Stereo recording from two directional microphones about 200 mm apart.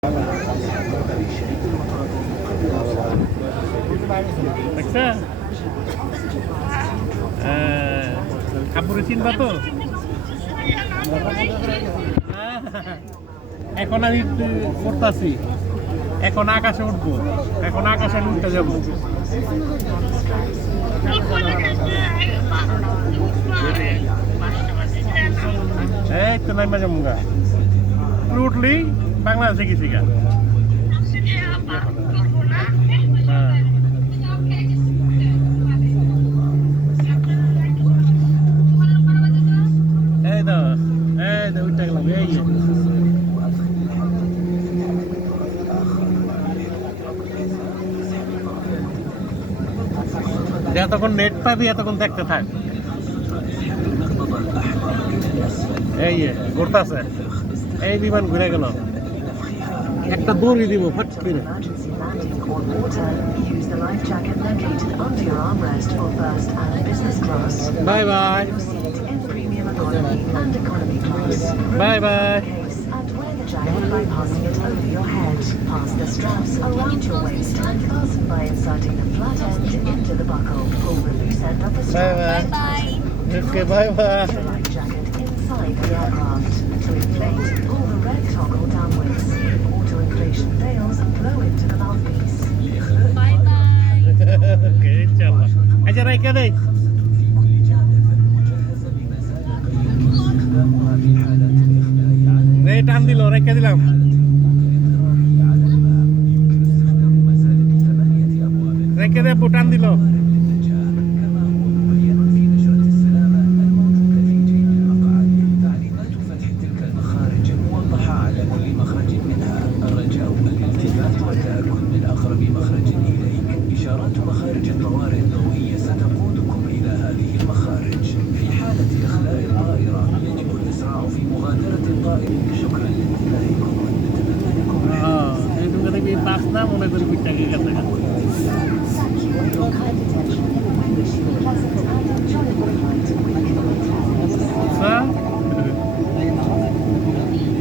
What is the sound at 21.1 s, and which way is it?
Vehicle, centre (ahead or behind).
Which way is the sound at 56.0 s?
15° right (ahead or behind).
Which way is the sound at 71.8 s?
10° right (ahead or behind).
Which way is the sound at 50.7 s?
10° right (ahead or behind).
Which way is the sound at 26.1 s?
15° right (ahead or behind).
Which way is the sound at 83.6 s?
15° right (ahead or behind).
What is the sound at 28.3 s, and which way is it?
Speech, 15° right (ahead or behind).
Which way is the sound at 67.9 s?
20° right (ahead or behind).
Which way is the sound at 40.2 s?
15° right (ahead or behind).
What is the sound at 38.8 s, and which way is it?
Vehicle, 5° left (ahead or behind).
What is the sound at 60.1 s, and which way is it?
Speech, 10° right (ahead or behind).